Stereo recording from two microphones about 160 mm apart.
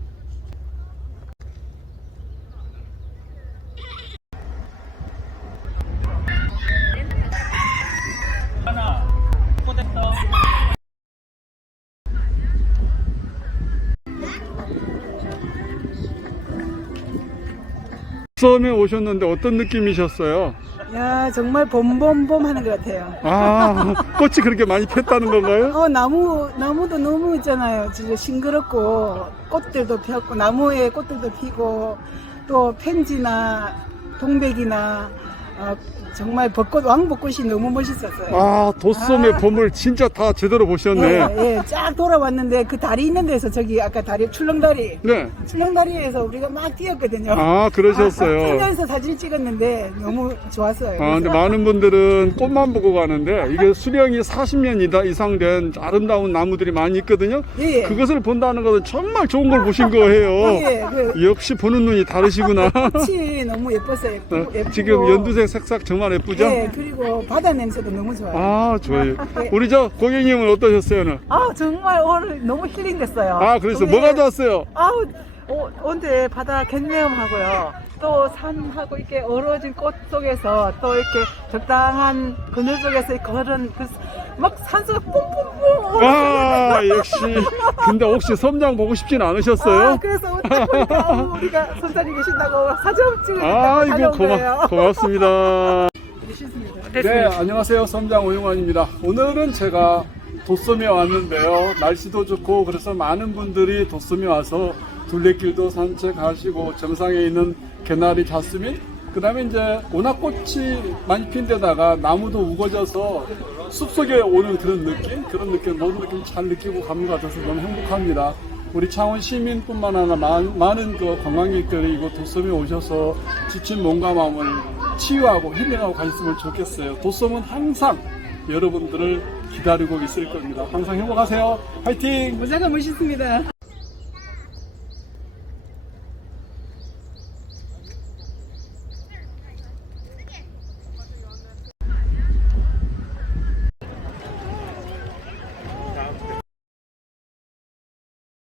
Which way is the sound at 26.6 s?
15° right (ahead or behind).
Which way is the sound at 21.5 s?
20° right (ahead or behind).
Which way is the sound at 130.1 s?
35° right (ahead or behind).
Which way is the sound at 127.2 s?
40° right (ahead or behind).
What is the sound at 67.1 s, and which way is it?
Speech, 20° right (ahead or behind).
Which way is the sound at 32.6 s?
Centre (ahead or behind).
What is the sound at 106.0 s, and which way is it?
A man's voice, 25° right (ahead or behind).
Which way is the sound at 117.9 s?
30° right (ahead or behind).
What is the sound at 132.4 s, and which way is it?
Speech, 80° left.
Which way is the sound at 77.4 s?
20° right (ahead or behind).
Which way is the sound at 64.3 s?
5° right (ahead or behind).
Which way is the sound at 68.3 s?
Centre (ahead or behind).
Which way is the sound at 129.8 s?
20° right (ahead or behind).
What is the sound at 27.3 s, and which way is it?
Speech, 40° right (ahead or behind).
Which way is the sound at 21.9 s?
Centre (ahead or behind).